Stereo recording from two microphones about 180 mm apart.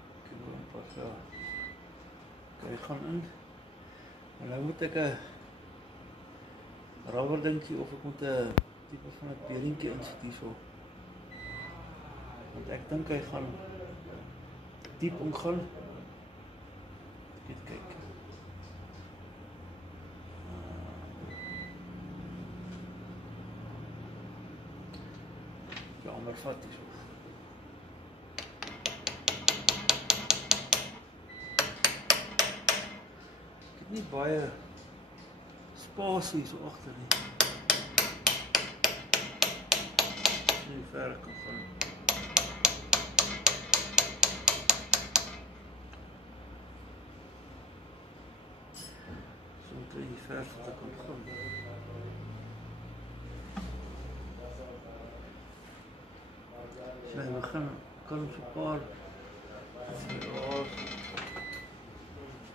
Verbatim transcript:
Pas ja. Kyk gaan in. En nou moet ek 'n rubber dingetjie of ek moet 'n tipe van 'n beringkie insit hierso. Want ek dink hy gaan diep omgaan. Net kyk. Ja, maar vat hierso. Nie baie spasie so agter nie. Nie ver kan gaan. So moet jy ver kan gaan. So we gaan kan ons 'n paar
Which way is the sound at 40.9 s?
15° right (ahead or behind).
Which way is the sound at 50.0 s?
15° right (ahead or behind).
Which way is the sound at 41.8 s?
5° right (ahead or behind).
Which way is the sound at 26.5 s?
20° right (ahead or behind).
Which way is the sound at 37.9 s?
Centre (ahead or behind).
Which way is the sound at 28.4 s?
Centre (ahead or behind).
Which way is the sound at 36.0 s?
20° right (ahead or behind).